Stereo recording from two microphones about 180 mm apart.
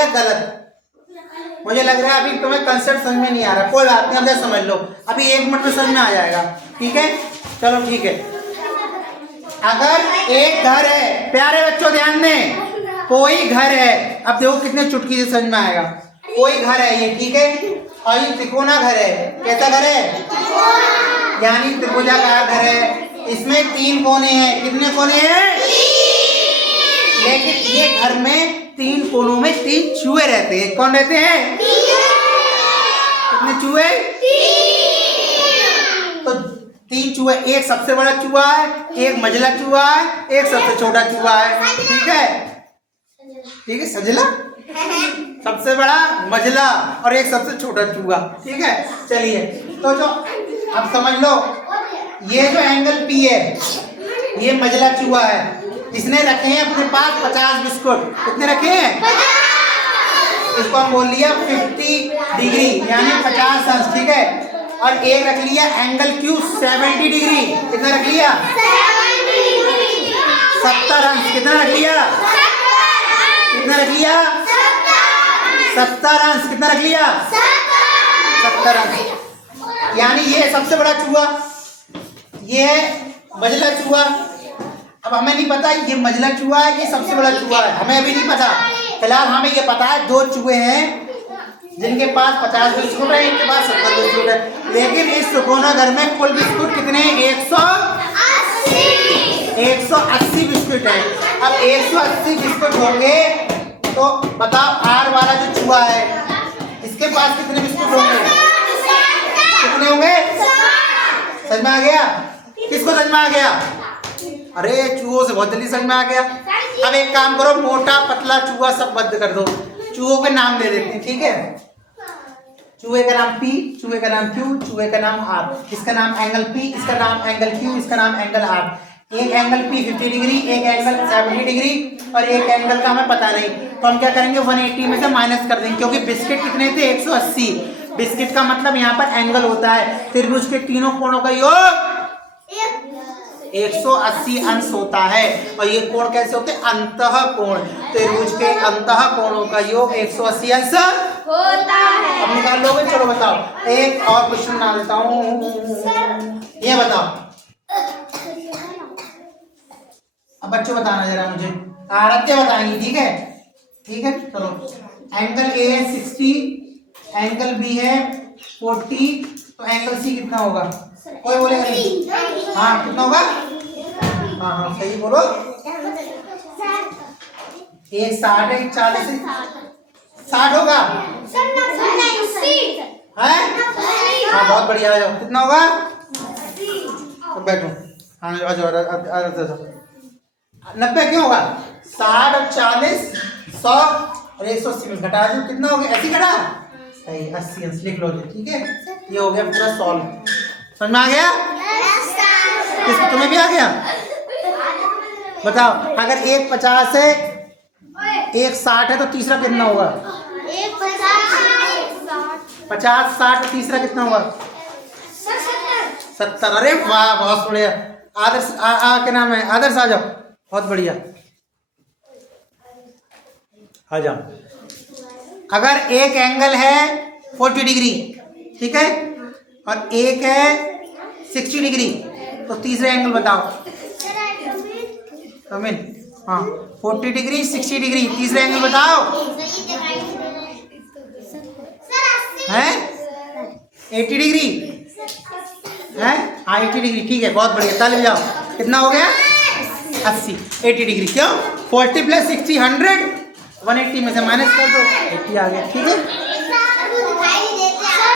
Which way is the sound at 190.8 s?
15° left (ahead or behind).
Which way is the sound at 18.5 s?
20° left (ahead or behind).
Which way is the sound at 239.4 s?
30° left (ahead or behind).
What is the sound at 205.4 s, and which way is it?
A woman's voice, centre (ahead or behind).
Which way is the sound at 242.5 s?
5° right (ahead or behind).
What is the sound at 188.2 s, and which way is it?
A woman's voice, centre (ahead or behind).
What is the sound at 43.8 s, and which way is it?
A man's voice, 20° left (ahead or behind).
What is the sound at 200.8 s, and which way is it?
A child's voice, 5° left (ahead or behind).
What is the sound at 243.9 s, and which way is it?
A woman's voice, centre (ahead or behind).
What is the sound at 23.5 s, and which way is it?
A man's voice, 25° left (ahead or behind).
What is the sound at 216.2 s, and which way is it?
A woman's voice, centre (ahead or behind).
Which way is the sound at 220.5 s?
10° left (ahead or behind).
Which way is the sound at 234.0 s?
25° left (ahead or behind).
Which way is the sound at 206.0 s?
15° left (ahead or behind).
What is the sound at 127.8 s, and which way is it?
A woman's voice, 15° left (ahead or behind).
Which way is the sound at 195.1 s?
25° left (ahead or behind).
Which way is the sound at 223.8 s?
Centre (ahead or behind).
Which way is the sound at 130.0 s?
15° left (ahead or behind).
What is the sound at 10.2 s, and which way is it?
A woman's voice, 20° left (ahead or behind).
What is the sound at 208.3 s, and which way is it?
A woman's voice, 15° left (ahead or behind).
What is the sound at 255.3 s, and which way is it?
A child's voice, 20° left (ahead or behind).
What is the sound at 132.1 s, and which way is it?
A woman's voice, 10° left (ahead or behind).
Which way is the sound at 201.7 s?
35° left (ahead or behind).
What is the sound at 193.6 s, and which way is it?
A woman's voice, 25° left (ahead or behind).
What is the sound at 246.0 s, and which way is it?
A man's voice, 5° left (ahead or behind).